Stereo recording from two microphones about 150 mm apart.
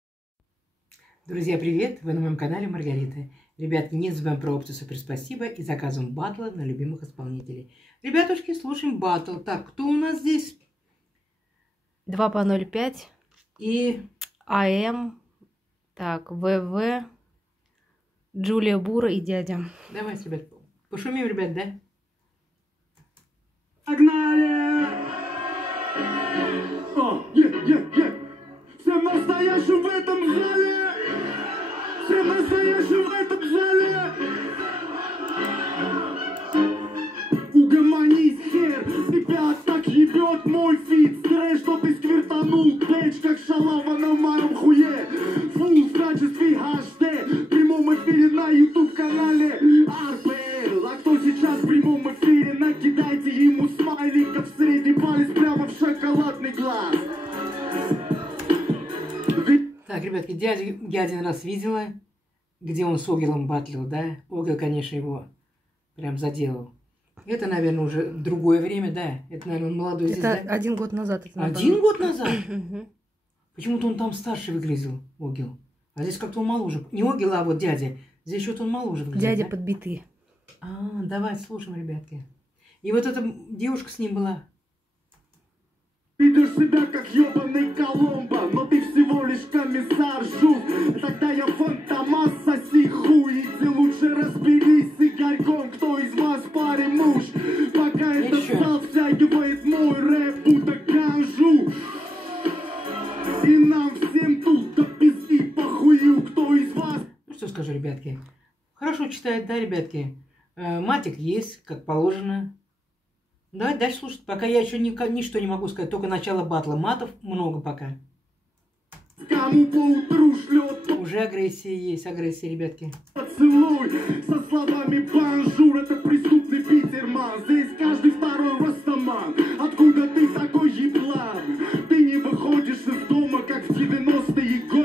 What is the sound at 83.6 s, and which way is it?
Speech, 5° left (ahead or behind).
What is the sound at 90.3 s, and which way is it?
Music, 35° right (ahead or behind).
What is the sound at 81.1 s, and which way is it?
Speech, centre (ahead or behind).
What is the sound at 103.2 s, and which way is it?
Music, 35° right (ahead or behind).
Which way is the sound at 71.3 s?
5° right (ahead or behind).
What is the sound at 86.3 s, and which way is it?
Music, 35° right (ahead or behind).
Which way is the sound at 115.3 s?
10° left (ahead or behind).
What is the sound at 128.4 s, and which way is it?
Speech, 35° right (ahead or behind).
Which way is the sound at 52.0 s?
35° right (ahead or behind).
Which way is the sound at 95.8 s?
35° right (ahead or behind).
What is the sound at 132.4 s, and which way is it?
Music, 35° right (ahead or behind).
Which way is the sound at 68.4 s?
5° left (ahead or behind).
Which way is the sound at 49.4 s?
35° right (ahead or behind).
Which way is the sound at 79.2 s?
20° right (ahead or behind).